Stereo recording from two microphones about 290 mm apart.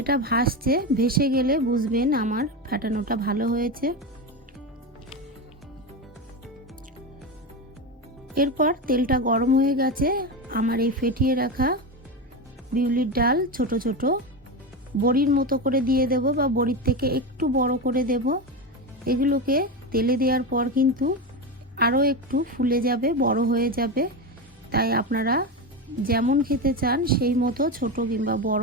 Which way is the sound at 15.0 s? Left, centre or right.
Right.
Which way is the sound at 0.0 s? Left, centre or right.
Right.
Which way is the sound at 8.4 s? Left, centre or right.
Right.